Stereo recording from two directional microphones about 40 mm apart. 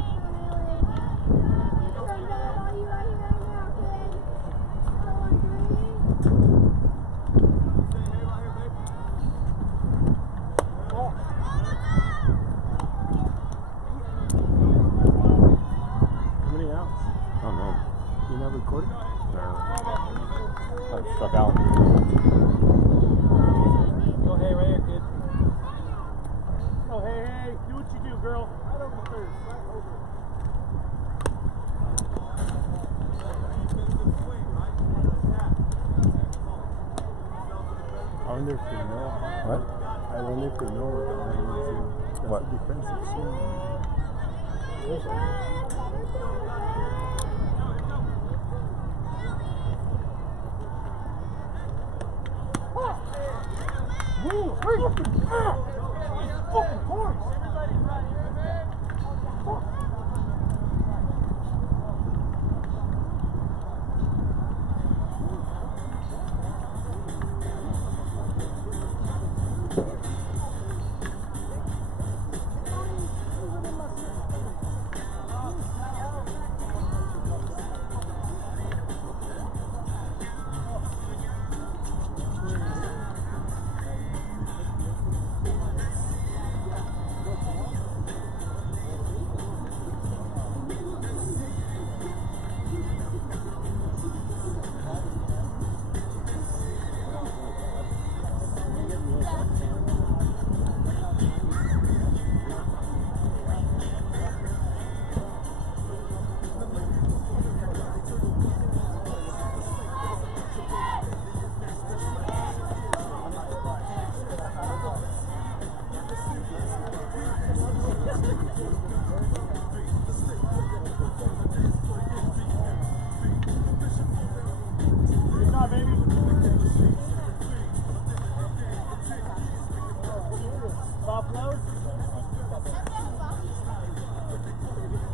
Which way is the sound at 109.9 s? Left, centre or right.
Right.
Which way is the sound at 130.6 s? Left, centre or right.
Left.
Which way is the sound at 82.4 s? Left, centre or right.
Right.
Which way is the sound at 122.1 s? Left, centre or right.
Right.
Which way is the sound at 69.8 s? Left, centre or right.
Left.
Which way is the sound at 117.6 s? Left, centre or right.
Right.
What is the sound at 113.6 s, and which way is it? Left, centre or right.
Music, centre.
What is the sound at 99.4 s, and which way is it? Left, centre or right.
Music, right.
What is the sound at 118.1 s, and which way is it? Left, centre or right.
Hubbub, right.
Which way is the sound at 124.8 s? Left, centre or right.
Right.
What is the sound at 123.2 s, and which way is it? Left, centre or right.
Vehicle, right.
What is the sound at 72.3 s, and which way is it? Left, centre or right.
Music, right.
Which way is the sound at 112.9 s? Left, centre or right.
Centre.